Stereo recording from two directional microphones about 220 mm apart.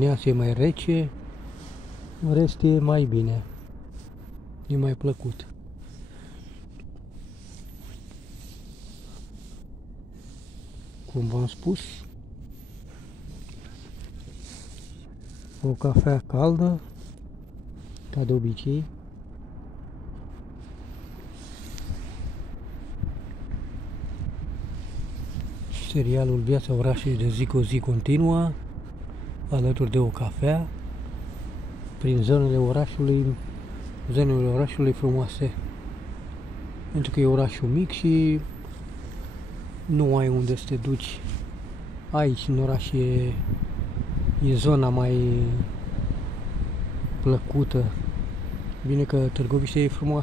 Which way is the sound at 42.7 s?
10° left (ahead or behind).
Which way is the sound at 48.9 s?
10° left (ahead or behind).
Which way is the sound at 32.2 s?
20° left (ahead or behind).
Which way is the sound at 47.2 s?
10° left (ahead or behind).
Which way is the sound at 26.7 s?
5° left (ahead or behind).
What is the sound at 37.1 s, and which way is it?
Speech, 10° left (ahead or behind).